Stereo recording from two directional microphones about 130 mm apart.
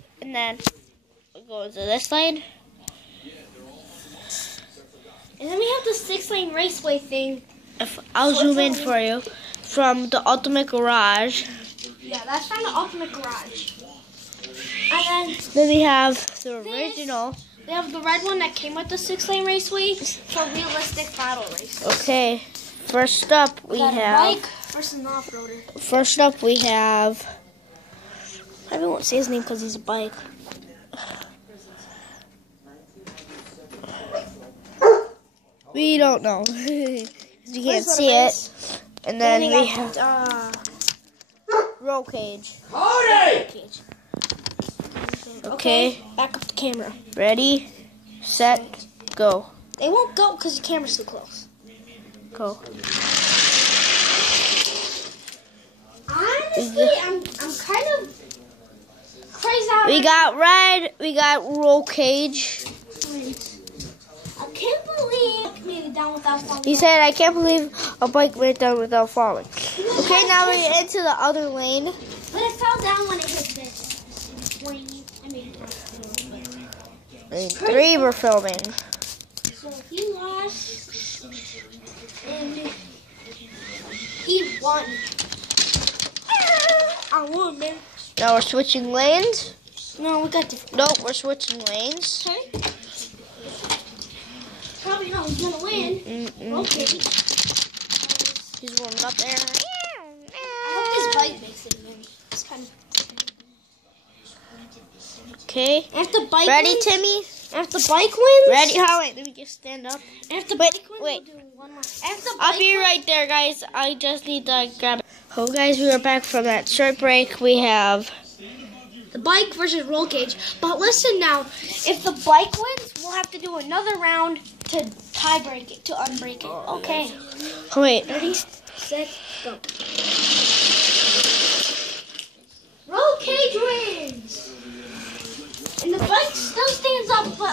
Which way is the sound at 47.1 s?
10° left (ahead or behind).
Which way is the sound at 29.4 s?
60° left (ahead or behind).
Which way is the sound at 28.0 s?
55° left (ahead or behind).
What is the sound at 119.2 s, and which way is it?
Speech, 10° right (ahead or behind).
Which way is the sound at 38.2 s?
20° left (ahead or behind).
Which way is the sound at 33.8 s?
70° left (ahead or behind).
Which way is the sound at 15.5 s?
20° right (ahead or behind).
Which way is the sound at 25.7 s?
60° left (ahead or behind).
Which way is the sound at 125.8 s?
30° right (ahead or behind).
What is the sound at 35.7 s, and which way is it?
Speech, 90° left.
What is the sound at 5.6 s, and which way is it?
Speech, 35° left (ahead or behind).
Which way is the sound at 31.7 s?
60° left (ahead or behind).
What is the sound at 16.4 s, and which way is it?
A woman's voice, 10° left (ahead or behind).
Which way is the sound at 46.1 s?
55° left (ahead or behind).